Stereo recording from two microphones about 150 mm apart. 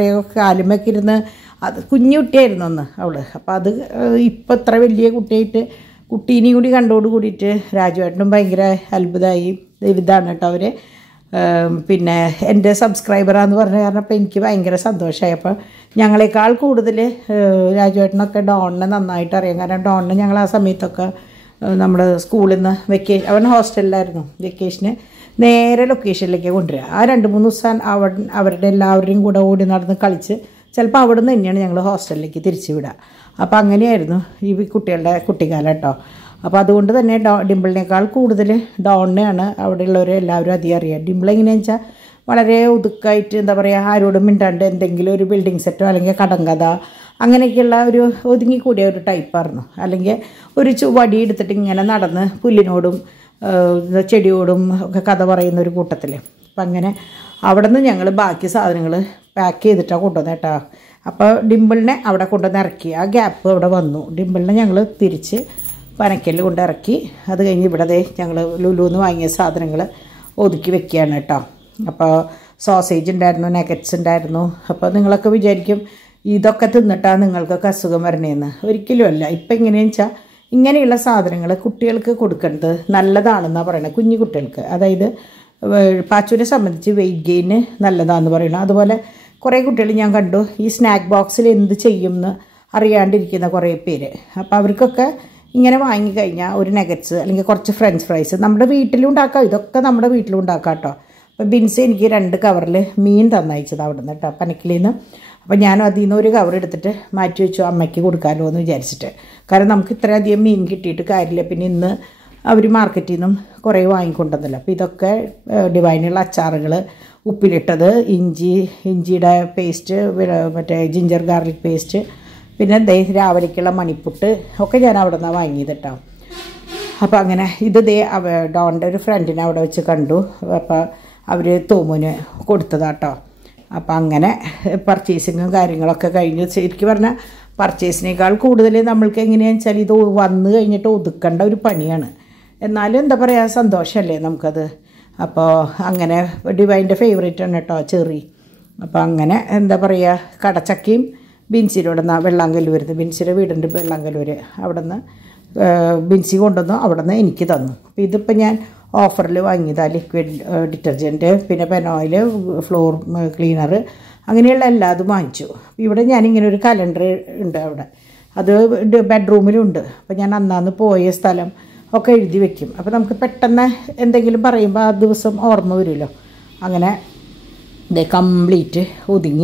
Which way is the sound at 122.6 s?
25° left (ahead or behind).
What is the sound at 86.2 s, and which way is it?
Speech, 5° left (ahead or behind).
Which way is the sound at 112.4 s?
10° left (ahead or behind).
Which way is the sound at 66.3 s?
25° left (ahead or behind).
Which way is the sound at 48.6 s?
20° left (ahead or behind).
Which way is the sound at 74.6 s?
10° left (ahead or behind).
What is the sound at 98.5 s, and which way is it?
A woman's voice, 10° left (ahead or behind).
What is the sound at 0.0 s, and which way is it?
Speech, centre (ahead or behind).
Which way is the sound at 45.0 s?
15° left (ahead or behind).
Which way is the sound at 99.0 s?
30° left (ahead or behind).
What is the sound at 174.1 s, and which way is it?
A woman's voice, 10° left (ahead or behind).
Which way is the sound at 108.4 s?
5° left (ahead or behind).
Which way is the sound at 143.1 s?
25° left (ahead or behind).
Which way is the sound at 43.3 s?
30° left (ahead or behind).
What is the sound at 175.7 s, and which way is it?
Speech, 25° left (ahead or behind).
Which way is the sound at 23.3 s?
20° left (ahead or behind).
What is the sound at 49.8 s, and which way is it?
A woman's voice, 5° right (ahead or behind).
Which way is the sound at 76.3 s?
25° left (ahead or behind).